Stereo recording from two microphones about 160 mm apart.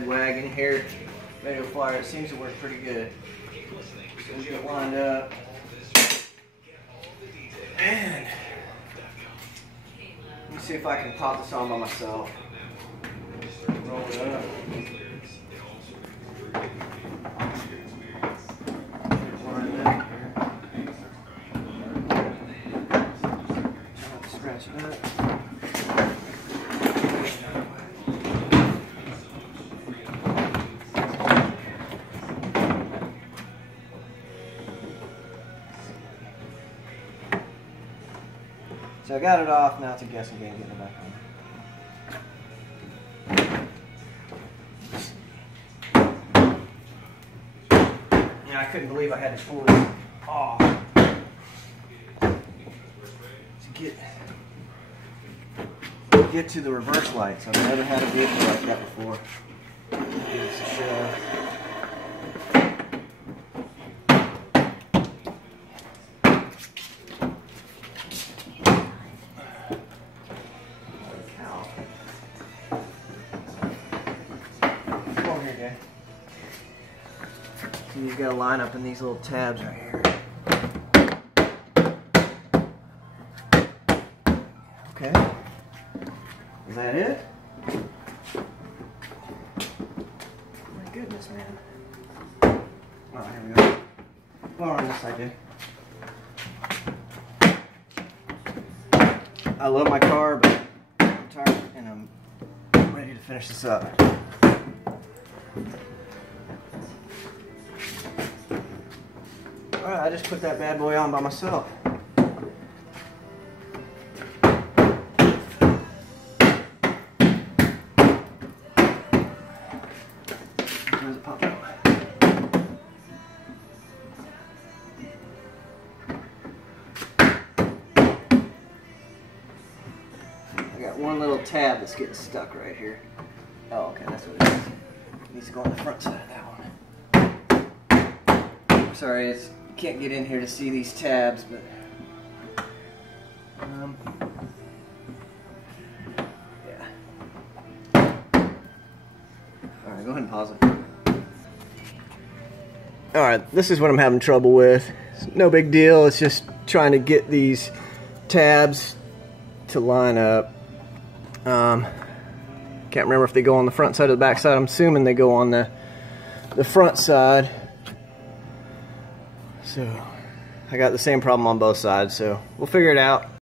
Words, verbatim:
wagon here. Radio flyer, it seems to work pretty good. So we get lined up. And let me see if I can pop this on by myself. Roll it up. Scratch it up. So I got it off, now it's a guessing game getting it back on. Yeah, I couldn't believe I had to pull this off to get, to get to the reverse lights. I've never had a vehicle like that before. It's a show. And you got to line up in these little tabs right here. Okay. Is that it? My goodness, man. Oh, here we go. Well, on this side, dude. I love my car, but I'm tired and I'm ready to finish this up. Alright, I just put that bad boy on by myself. Where's it pop out? I got one little tab that's getting stuck right here. Oh, okay, that's what it is. It needs to go on the front side of that one. Sorry, it's can't get in here to see these tabs, but um, yeah. All right, go ahead and pause it. All right, this is what I'm having trouble with. It's no big deal. It's just trying to get these tabs to line up. Um, can't remember if they go on the front side or the back side. I'm assuming they go on the the front side. So I got the same problem on both sides, so we'll figure it out.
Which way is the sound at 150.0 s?
5° left (ahead or behind).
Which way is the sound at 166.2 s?
20° left (ahead or behind).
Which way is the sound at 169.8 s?
20° left (ahead or behind).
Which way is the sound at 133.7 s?
5° left (ahead or behind).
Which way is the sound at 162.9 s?
5° left (ahead or behind).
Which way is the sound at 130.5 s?
5° left (ahead or behind).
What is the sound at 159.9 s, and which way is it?
Speech, 20° left (ahead or behind).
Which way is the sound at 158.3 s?
25° left (ahead or behind).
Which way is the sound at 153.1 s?
5° left (ahead or behind).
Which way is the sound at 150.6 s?
Centre (ahead or behind).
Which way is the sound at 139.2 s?
20° left (ahead or behind).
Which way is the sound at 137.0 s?
Centre (ahead or behind).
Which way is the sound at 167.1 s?
20° left (ahead or behind).